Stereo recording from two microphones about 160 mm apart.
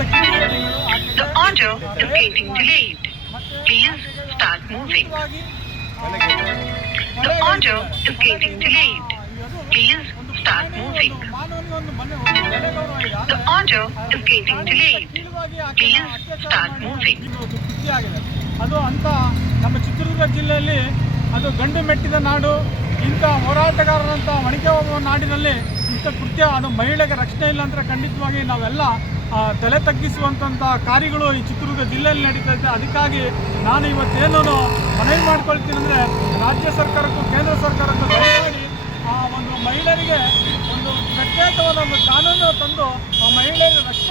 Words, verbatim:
The order is getting delayed. Please start moving. The order is getting delayed. Please start moving. The order is getting delayed. Please start moving. ಅದು ಅಂತ ನಮ್ಮ ಚಿತ್ರದುರ್ಗ ಜಿಲ್ಲೆಯಲ್ಲಿ ಅದು ಗಂಡು ಮೆಟ್ಟಿದ ನಾಡು. ಇಂಥ ಹೋರಾಟಗಾರರಂಥ ಒಣಕೆ ಹೋಗುವ ನಾಡಿನಲ್ಲಿ ಇಂಥ ಕೃತ್ಯ ಅದು ಮಹಿಳೆಗೆ ರಕ್ಷಣೆ ಇಲ್ಲ ಅಂತ ಖಂಡಿತವಾಗಿ ನಾವೆಲ್ಲ ತಲೆ ತಗ್ಗಿಸುವಂಥ ಕಾರ್ಯಗಳು ಈ ಚಿತ್ರದುರ್ಗ ಜಿಲ್ಲೆಯಲ್ಲಿ ನಡೀತಾ ಇದೆ. ಅದಕ್ಕಾಗಿ ನಾನು ಇವತ್ತೇನೋ ಮನವಿ ಮಾಡ್ಕೊಳ್ತೀನಿ ಅಂದರೆ ರಾಜ್ಯ ಸರ್ಕಾರಕ್ಕೂ ಕೇಂದ್ರ ಸರ್ಕಾರಕ್ಕೂ ದಯಮಾಡಿ ಆ ಒಂದು ಮಹಿಳೆಯರಿಗೆ ಒಂದು ಪ್ರತ್ಯೇಕವಾದ ಒಂದು ಕಾನೂನು ತಂದು ಆ ಮಹಿಳೆಯರಿಗೆ ರಕ್ಷಣೆ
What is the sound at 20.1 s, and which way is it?
Speech, 35° left (ahead or behind).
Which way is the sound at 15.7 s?
Centre (ahead or behind).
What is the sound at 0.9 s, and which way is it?
Telephone, centre (ahead or behind).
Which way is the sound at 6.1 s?
Centre (ahead or behind).